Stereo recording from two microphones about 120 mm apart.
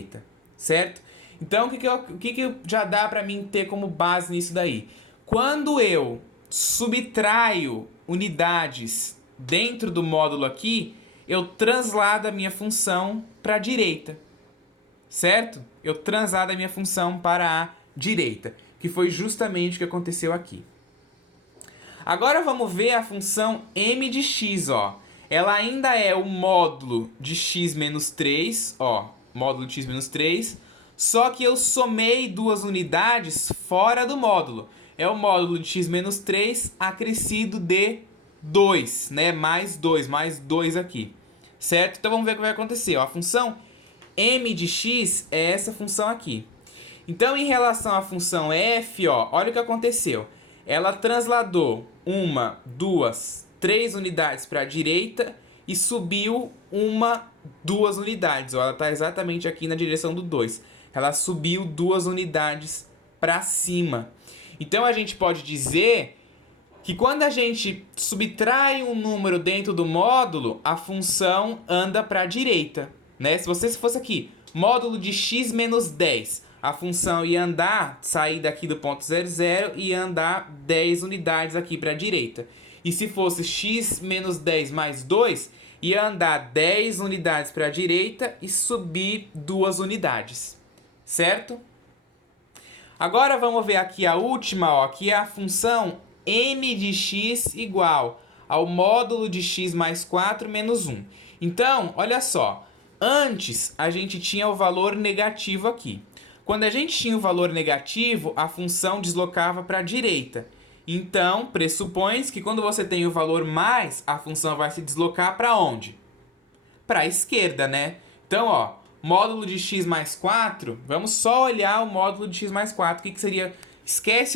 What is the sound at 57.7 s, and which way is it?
Speech, 80° left.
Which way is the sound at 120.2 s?
80° left.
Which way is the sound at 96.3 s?
75° left (ahead or behind).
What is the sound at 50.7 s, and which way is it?
Speech, 45° left (ahead or behind).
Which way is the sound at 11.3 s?
45° left (ahead or behind).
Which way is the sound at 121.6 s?
50° left (ahead or behind).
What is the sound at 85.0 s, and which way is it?
Speech, 65° left (ahead or behind).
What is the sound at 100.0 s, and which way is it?
Speech, 60° left (ahead or behind).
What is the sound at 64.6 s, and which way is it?
Speech, 60° left (ahead or behind).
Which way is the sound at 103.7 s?
50° left (ahead or behind).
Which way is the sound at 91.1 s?
35° left (ahead or behind).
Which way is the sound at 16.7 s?
60° left (ahead or behind).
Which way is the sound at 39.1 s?
45° left (ahead or behind).